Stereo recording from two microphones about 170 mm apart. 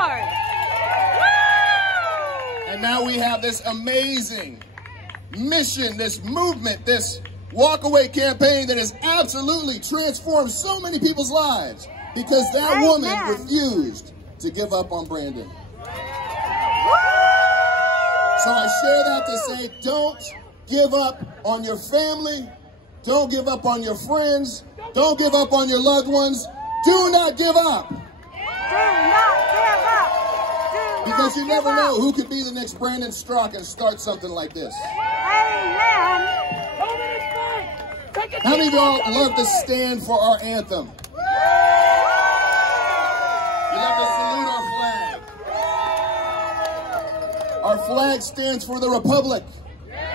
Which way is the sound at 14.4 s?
25° right (ahead or behind).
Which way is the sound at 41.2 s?
30° left (ahead or behind).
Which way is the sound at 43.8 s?
10° left (ahead or behind).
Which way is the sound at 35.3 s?
10° left (ahead or behind).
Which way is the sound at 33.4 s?
25° right (ahead or behind).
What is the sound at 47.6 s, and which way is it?
Speech, 25° right (ahead or behind).